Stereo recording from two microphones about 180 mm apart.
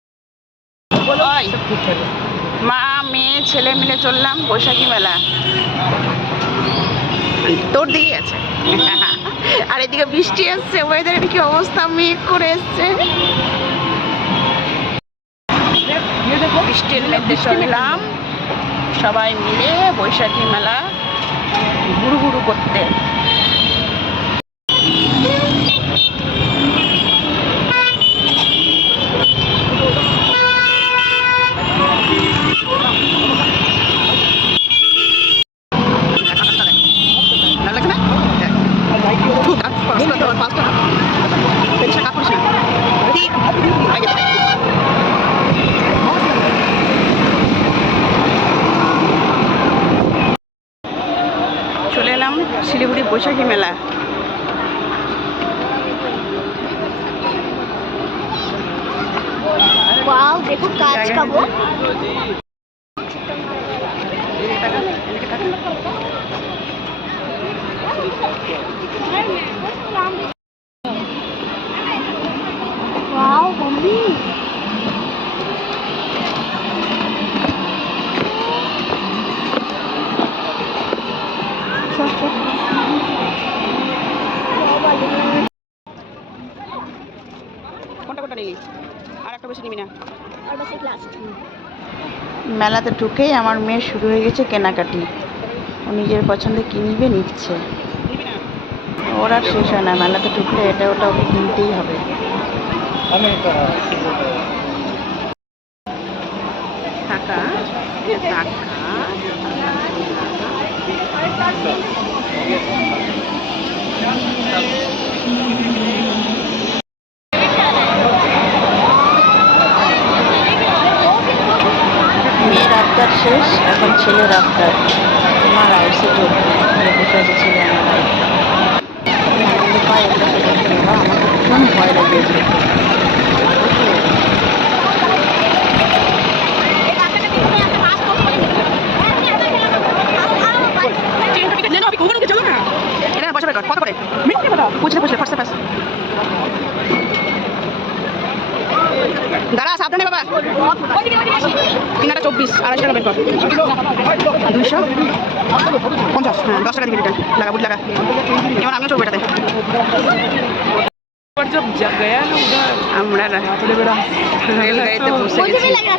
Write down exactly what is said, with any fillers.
মা মেয়ে ছেলে মিলে চললাম বৈশাখী মেলা। তোর দিকে আছে আর এদিকে বৃষ্টি এসছে, ওয়েদারের কি অবস্থা, মেঘ করে এসছে। বৃষ্টির মধ্যে চললাম সবাই মিলে বৈশাখী মেলা ঘুরু ঘুরু করতে। চলে এলাম শিলিগুড়ি বৈশাখী মেলা। ওয়াও দেখো কাজ খাবো। ওয়াও মম্মি মেলাতে ঢুকেই আমার মেয়ে শুরু হয়ে গেছে কেনাকাটি। ও নিজের পছন্দে কি নিবে নিচ্ছে, ওর আর শেষ হয় না। মেলাতে ঢুকলে এটা ওটা ওকে কিনতেই হবে। টাকা মেয়ের আবদার শেষ, এখন ছেলের আবদার। আমার আইসে চলবে বসে আছে ছেলে আমার আইসে আনন্দ পায়। এটা সেটা বাবা আমাকে ভীষণ ভয় লাগিয়েছে। দাঁড়া সাবধানে বাবা। তিনটা চব্বিশ আড়াইশো টাকা বের কর। দুইশো পঞ্চাশ হ্যাঁ দশ টাকা দিবি রিটার্ন। লাগা বুঝ লাগা। এবার আমিও চলবো এটাতে। আমরা রেলগাড়িতে বসে গেছি।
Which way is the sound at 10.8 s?
10° left (ahead or behind).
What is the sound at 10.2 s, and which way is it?
Speech, centre (ahead or behind).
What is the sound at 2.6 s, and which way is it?
Speech, 10° right (ahead or behind).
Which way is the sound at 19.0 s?
20° right (ahead or behind).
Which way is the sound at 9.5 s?
20° right (ahead or behind).